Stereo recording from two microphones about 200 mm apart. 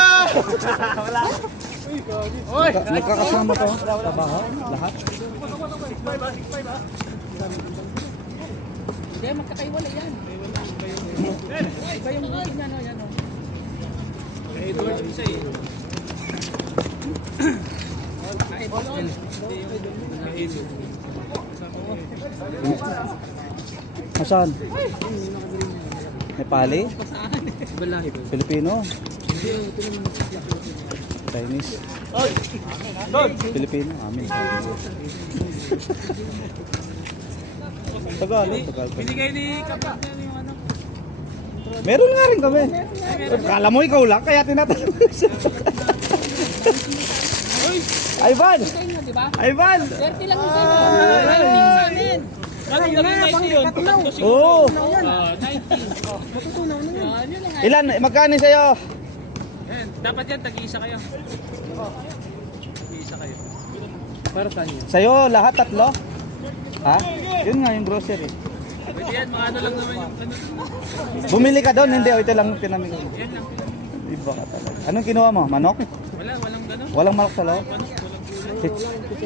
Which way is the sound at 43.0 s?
55° left (ahead or behind).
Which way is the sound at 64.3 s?
50° left (ahead or behind).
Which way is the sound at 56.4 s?
55° left (ahead or behind).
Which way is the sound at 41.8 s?
35° left (ahead or behind).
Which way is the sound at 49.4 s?
45° left (ahead or behind).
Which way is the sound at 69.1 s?
55° left (ahead or behind).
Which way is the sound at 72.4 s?
35° left (ahead or behind).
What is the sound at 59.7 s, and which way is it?
Speech, 55° left (ahead or behind).